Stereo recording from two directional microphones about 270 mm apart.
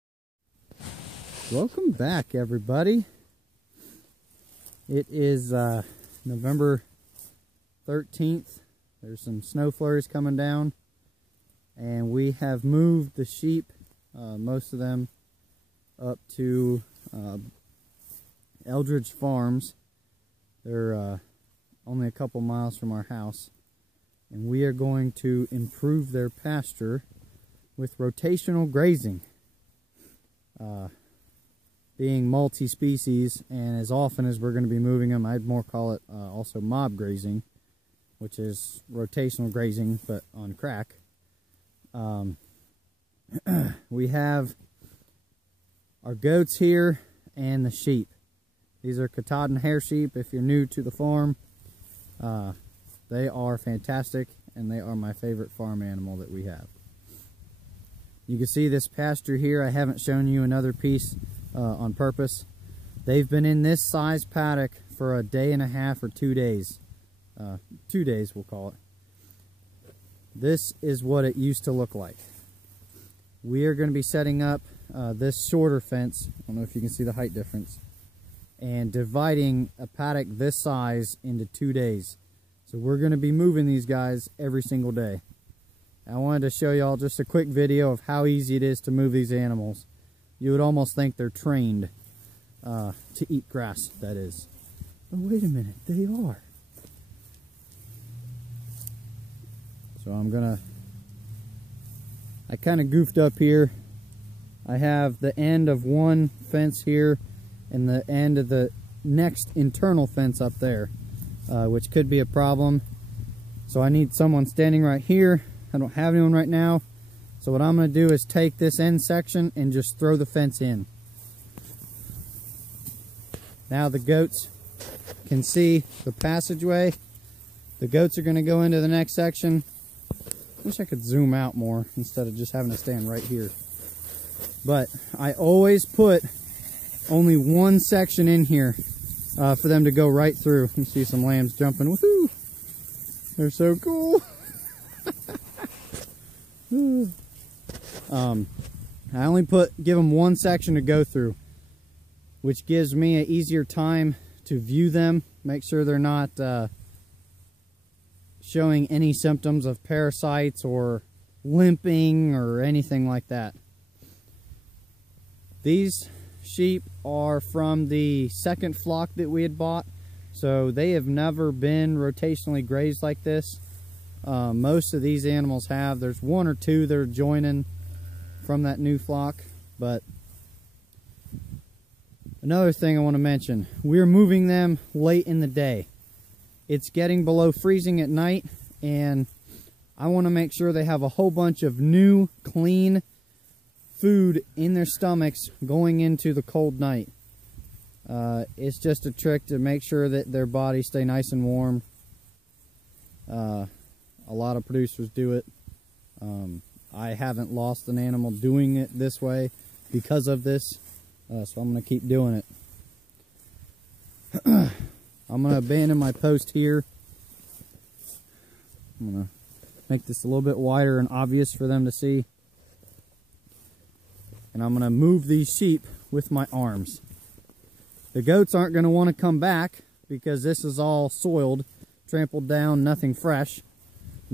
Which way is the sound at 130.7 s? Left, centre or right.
Centre.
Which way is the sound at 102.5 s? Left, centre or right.
Centre.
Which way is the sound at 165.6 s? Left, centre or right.
Centre.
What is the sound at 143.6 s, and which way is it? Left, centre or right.
Speech, centre.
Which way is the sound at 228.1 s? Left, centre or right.
Centre.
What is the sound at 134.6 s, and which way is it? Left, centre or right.
Speech, centre.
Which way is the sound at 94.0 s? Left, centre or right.
Centre.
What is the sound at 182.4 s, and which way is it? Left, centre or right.
Speech, centre.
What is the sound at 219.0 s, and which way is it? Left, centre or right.
Speech, centre.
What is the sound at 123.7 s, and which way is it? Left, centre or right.
Speech, centre.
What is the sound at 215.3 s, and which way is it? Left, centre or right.
Speech, centre.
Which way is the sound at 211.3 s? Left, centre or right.
Right.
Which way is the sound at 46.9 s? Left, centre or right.
Centre.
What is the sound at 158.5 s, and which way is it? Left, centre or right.
Speech, centre.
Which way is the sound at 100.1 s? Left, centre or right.
Centre.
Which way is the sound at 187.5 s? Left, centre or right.
Centre.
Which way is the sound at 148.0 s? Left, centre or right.
Centre.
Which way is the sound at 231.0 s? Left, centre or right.
Right.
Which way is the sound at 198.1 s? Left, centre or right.
Centre.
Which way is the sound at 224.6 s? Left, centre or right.
Centre.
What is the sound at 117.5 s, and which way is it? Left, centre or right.
Speech, centre.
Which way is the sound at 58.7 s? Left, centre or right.
Centre.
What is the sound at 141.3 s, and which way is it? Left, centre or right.
Speech, centre.